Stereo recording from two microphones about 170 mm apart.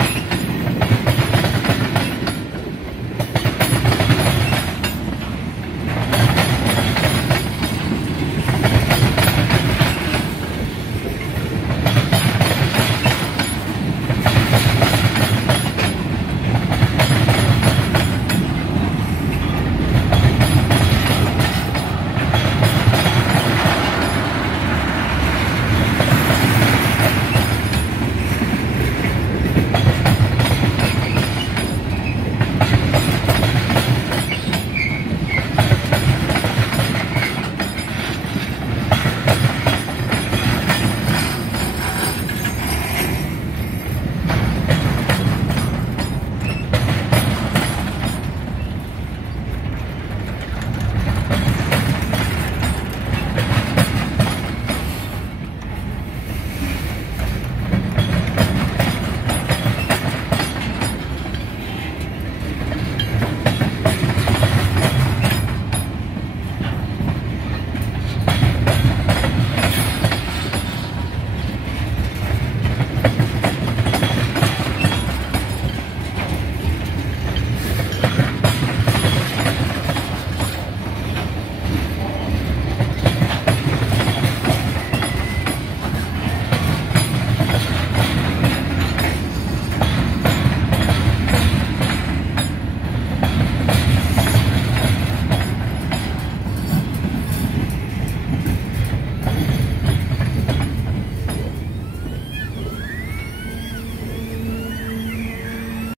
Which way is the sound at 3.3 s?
10° left (ahead or behind).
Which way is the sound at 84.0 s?
10° left (ahead or behind).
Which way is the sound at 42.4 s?
35° left (ahead or behind).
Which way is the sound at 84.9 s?
15° left (ahead or behind).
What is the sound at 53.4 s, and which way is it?
Train, 10° left (ahead or behind).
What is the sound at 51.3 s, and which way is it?
Vehicle, 10° left (ahead or behind).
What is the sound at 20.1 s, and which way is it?
Train, 10° left (ahead or behind).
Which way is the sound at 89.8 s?
Centre (ahead or behind).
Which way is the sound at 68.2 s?
10° left (ahead or behind).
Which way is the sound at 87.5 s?
Centre (ahead or behind).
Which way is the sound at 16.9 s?
10° left (ahead or behind).